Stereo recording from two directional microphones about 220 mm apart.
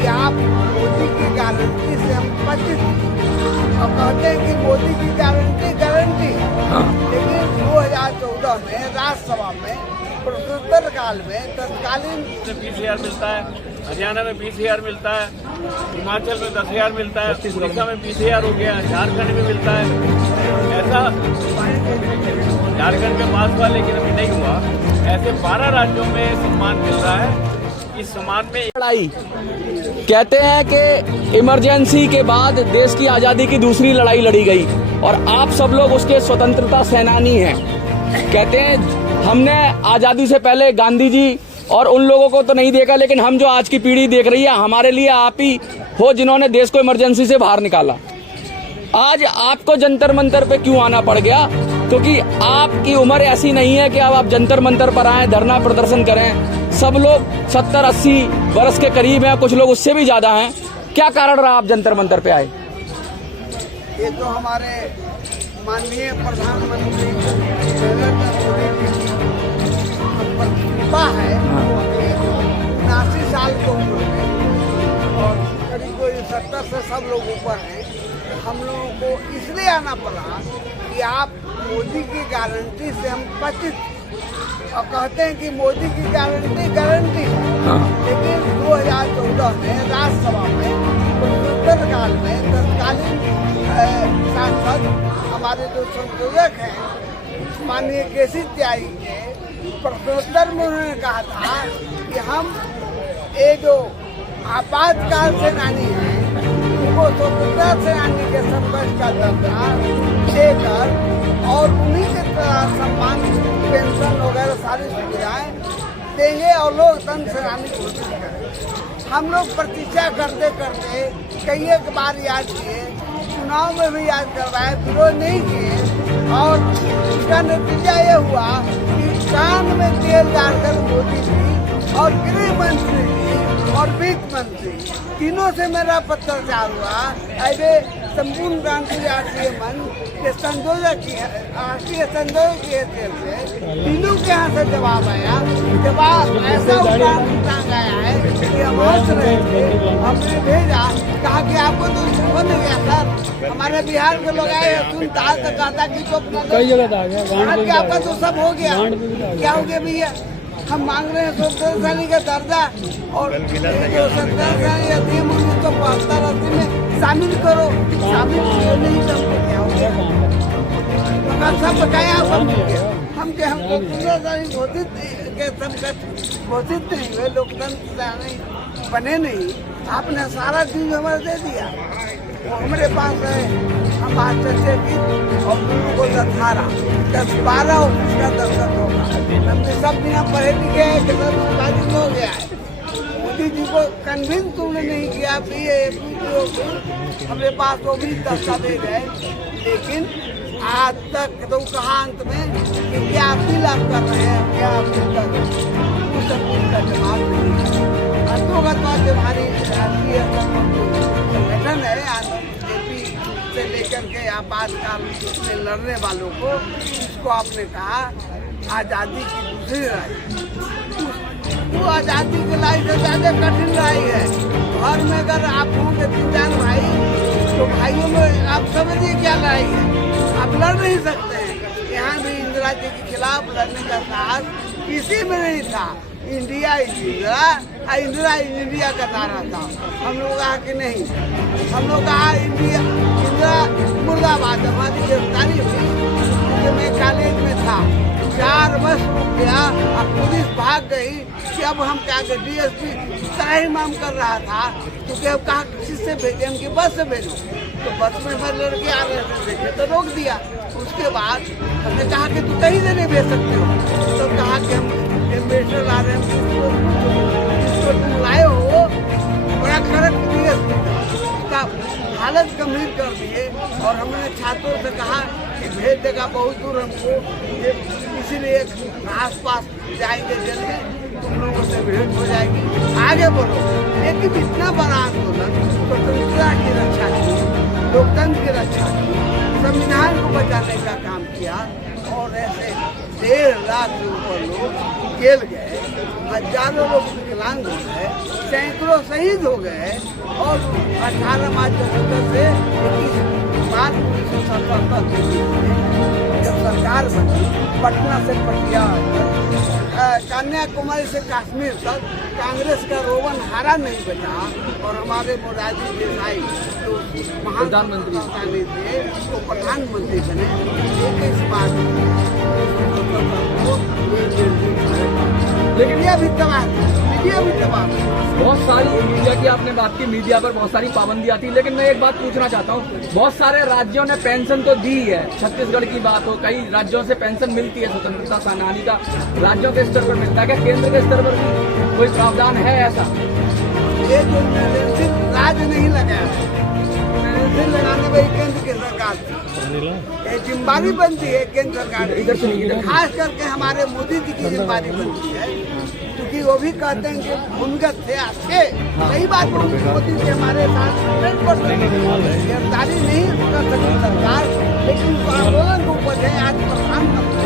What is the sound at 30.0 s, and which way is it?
Speech, 20° left (ahead or behind).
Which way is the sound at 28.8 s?
20° left (ahead or behind).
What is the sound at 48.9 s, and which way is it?
Speech, 30° left (ahead or behind).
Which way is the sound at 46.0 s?
25° left (ahead or behind).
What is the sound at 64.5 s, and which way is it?
A man's voice, 5° right (ahead or behind).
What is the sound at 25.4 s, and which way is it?
Speech, 5° left (ahead or behind).